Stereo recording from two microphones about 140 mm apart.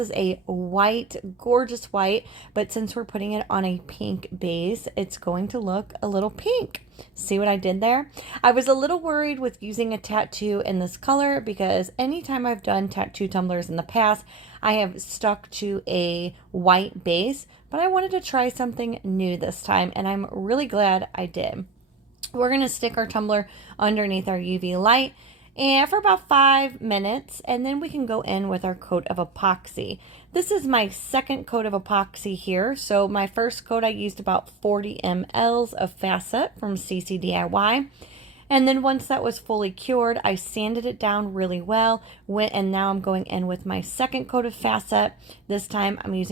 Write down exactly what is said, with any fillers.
This is a white, gorgeous white, but since we're putting it on a pink base, it's going to look a little pink. See what I did there? I was a little worried with using a tattoo in this color because anytime I've done tattoo tumblers in the past, I have stuck to a white base, but I wanted to try something new this time, and I'm really glad I did. We're going to stick our tumbler underneath our U V light and for about five minutes, and then we can go in with our coat of epoxy. This is my second coat of epoxy here. So my first coat, I used about forty milliliters of Facet from C C D I Y. And then once that was fully cured, I sanded it down really well. Went, and now I'm going in with my second coat of Facet. This time I'm using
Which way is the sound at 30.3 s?
40° right (ahead or behind).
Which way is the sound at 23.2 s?
50° right (ahead or behind).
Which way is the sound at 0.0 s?
40° right (ahead or behind).